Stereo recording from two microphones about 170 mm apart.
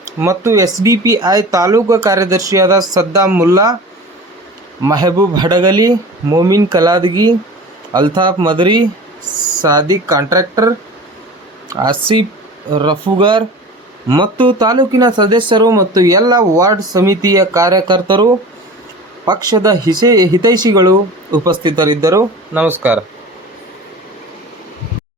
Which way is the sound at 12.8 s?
30° right (ahead or behind).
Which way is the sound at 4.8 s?
20° right (ahead or behind).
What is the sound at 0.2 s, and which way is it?
Speech, 15° right (ahead or behind).